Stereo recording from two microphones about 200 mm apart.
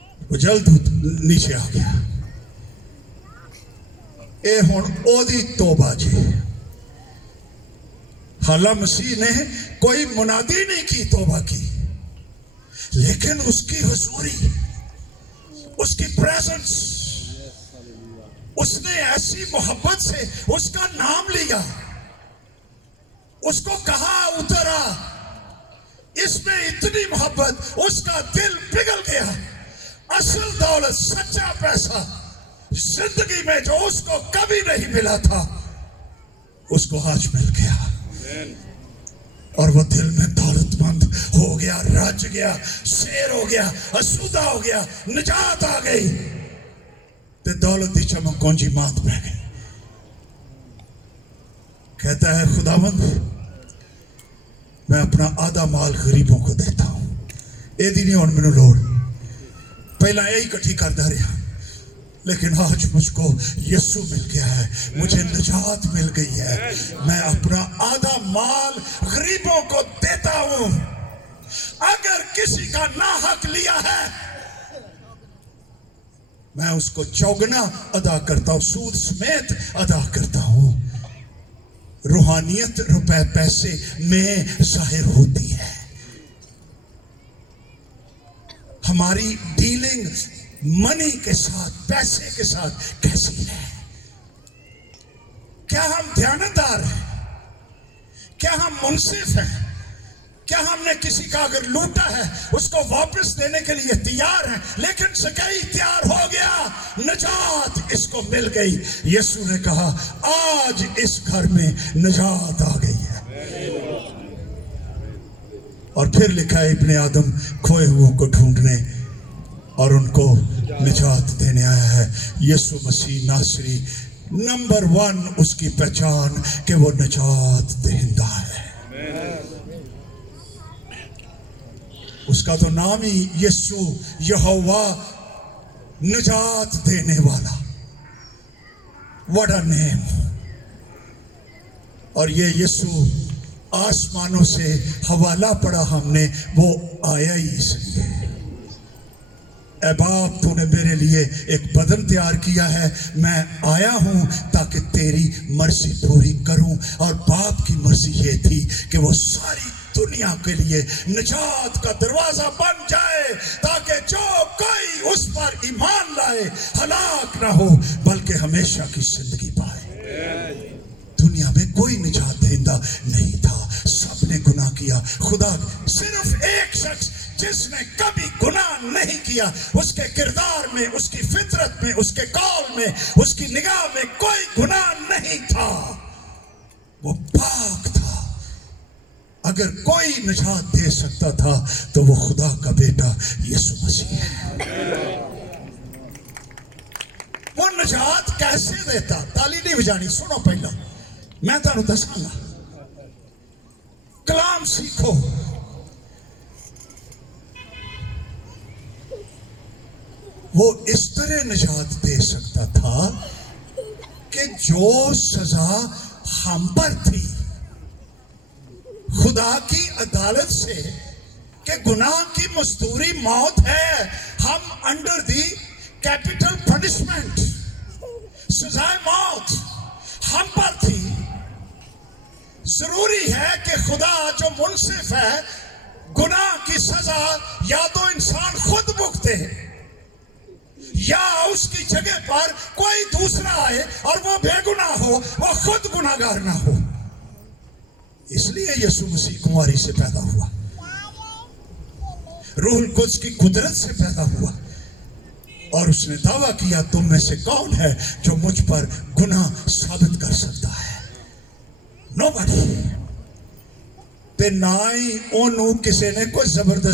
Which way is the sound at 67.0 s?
55° left (ahead or behind).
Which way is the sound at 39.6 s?
55° left (ahead or behind).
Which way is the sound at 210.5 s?
55° left (ahead or behind).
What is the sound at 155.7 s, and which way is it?
Music, 55° left (ahead or behind).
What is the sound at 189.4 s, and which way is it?
Speech, 55° left (ahead or behind).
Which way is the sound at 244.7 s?
55° left (ahead or behind).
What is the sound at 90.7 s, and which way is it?
Music, 55° left (ahead or behind).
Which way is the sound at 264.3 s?
55° left (ahead or behind).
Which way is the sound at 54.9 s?
55° left (ahead or behind).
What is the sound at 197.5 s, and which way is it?
A man's voice, 55° left (ahead or behind).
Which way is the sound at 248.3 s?
55° left (ahead or behind).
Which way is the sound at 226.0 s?
55° left (ahead or behind).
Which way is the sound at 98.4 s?
55° left (ahead or behind).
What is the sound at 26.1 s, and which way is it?
Speech, 55° left (ahead or behind).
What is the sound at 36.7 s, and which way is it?
A man's voice, 55° left (ahead or behind).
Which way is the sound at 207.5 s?
40° left (ahead or behind).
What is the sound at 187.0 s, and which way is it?
Speech, 55° left (ahead or behind).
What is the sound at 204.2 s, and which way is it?
Music, 55° left (ahead or behind).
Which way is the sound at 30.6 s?
55° left (ahead or behind).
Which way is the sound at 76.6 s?
55° left (ahead or behind).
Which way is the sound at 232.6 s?
55° left (ahead or behind).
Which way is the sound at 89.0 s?
55° left (ahead or behind).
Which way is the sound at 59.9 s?
55° left (ahead or behind).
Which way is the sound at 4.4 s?
55° left (ahead or behind).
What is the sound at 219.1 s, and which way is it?
A man's voice, 55° left (ahead or behind).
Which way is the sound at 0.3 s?
55° left (ahead or behind).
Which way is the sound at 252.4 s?
55° left (ahead or behind).